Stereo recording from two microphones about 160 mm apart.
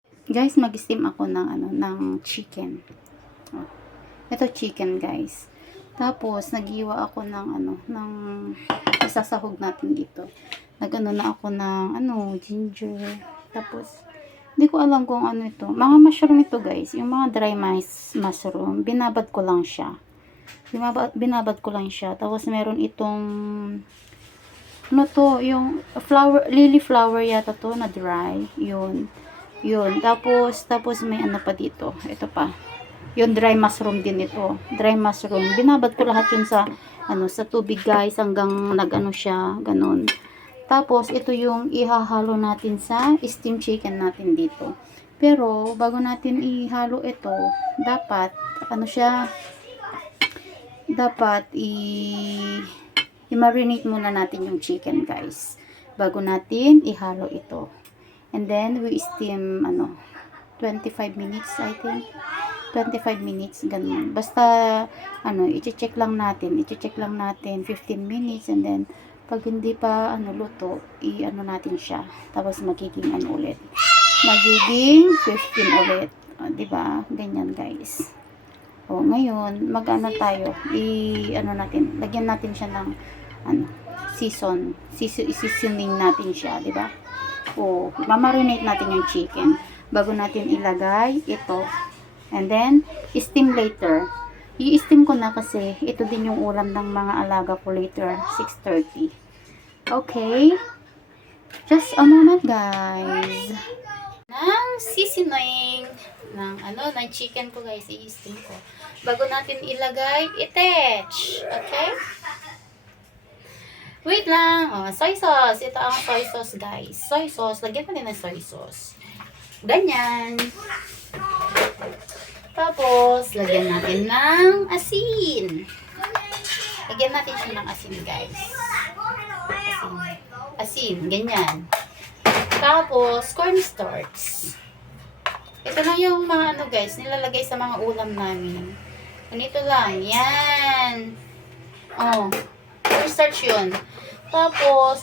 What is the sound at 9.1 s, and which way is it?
Speech, 20° left (ahead or behind).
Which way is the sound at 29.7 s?
5° left (ahead or behind).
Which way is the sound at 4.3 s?
15° left (ahead or behind).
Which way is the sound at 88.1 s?
10° left (ahead or behind).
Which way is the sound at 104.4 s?
20° right (ahead or behind).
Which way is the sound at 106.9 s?
25° right (ahead or behind).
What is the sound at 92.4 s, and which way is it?
Speech, 10° left (ahead or behind).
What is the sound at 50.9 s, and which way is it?
A woman's voice, 20° left (ahead or behind).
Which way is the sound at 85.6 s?
15° left (ahead or behind).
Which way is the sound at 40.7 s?
20° left (ahead or behind).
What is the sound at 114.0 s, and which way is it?
A woman's voice, 25° right (ahead or behind).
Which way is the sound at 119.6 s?
20° right (ahead or behind).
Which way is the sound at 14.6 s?
20° left (ahead or behind).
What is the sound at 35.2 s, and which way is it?
Speech, centre (ahead or behind).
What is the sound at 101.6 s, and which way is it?
A child's voice, 10° left (ahead or behind).